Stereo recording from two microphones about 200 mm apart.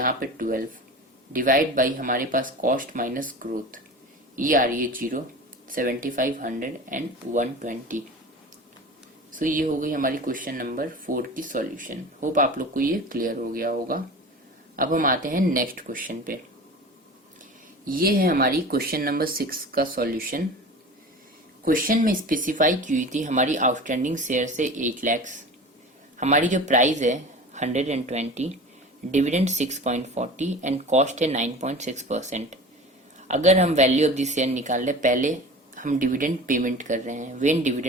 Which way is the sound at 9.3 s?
40° right (ahead or behind).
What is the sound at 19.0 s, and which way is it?
Speech, 50° right (ahead or behind).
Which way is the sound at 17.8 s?
45° right (ahead or behind).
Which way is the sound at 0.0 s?
45° right (ahead or behind).